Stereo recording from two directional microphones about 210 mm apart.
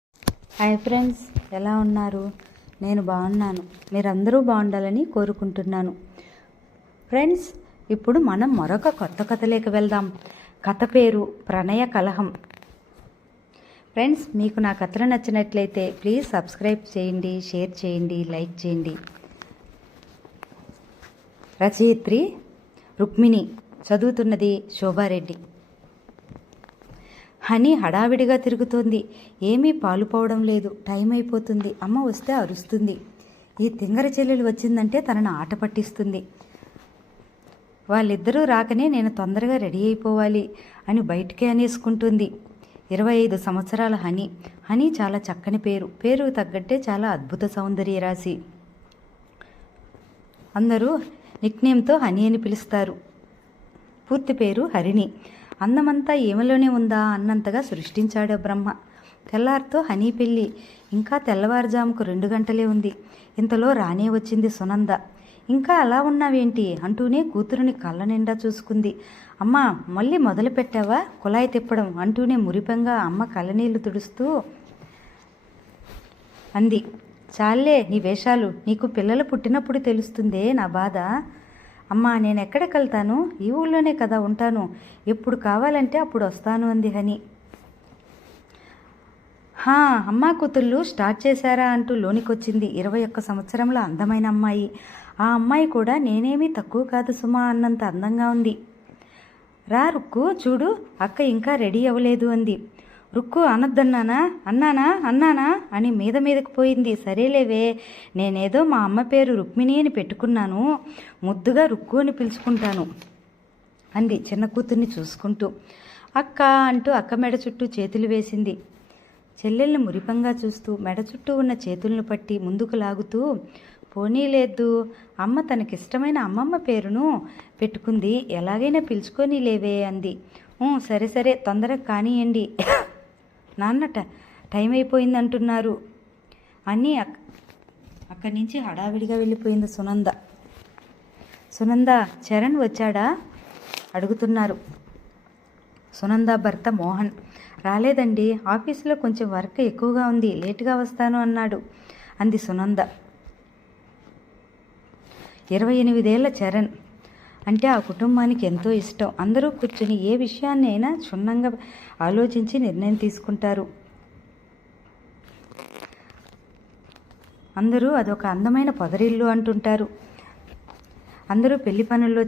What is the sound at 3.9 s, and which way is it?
A woman's voice, centre (ahead or behind).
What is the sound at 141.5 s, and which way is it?
Speech, 10° left (ahead or behind).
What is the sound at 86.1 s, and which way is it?
A woman's voice, 5° left (ahead or behind).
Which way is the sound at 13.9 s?
5° left (ahead or behind).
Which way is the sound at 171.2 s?
5° left (ahead or behind).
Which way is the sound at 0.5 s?
35° right (ahead or behind).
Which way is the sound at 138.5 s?
35° left (ahead or behind).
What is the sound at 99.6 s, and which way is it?
A woman's voice, 5° left (ahead or behind).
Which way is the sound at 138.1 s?
35° left (ahead or behind).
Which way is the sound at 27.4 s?
Centre (ahead or behind).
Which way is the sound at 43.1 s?
Centre (ahead or behind).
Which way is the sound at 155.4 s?
5° left (ahead or behind).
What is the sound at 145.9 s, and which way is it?
Speech, centre (ahead or behind).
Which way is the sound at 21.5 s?
10° right (ahead or behind).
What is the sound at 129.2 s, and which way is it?
Speech, 5° left (ahead or behind).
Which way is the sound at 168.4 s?
15° left (ahead or behind).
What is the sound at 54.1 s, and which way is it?
A woman's voice, centre (ahead or behind).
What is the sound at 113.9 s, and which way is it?
A woman's voice, 5° left (ahead or behind).